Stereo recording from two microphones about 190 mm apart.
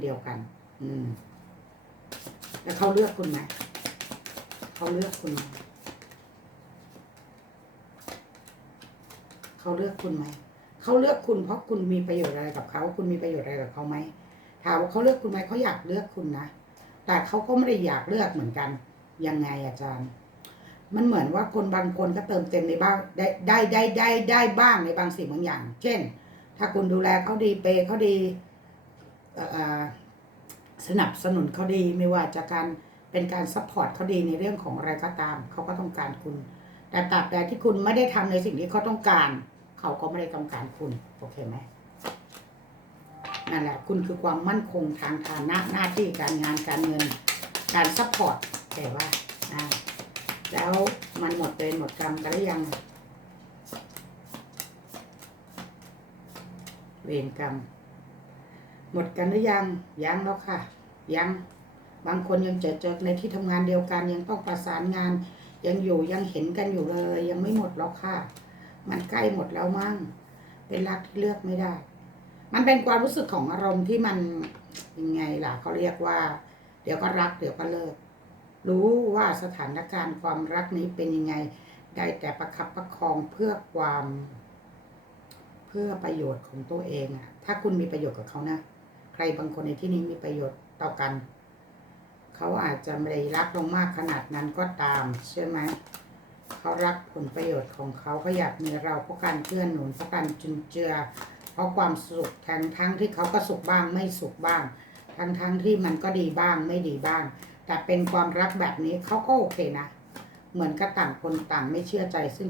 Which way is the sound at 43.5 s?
45° right (ahead or behind).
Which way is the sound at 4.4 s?
25° right (ahead or behind).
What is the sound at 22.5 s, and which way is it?
Speech, 40° right (ahead or behind).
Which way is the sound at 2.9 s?
25° right (ahead or behind).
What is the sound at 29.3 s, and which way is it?
Speech, 45° right (ahead or behind).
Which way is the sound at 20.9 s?
40° right (ahead or behind).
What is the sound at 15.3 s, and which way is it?
Speech, 40° right (ahead or behind).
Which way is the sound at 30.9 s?
40° right (ahead or behind).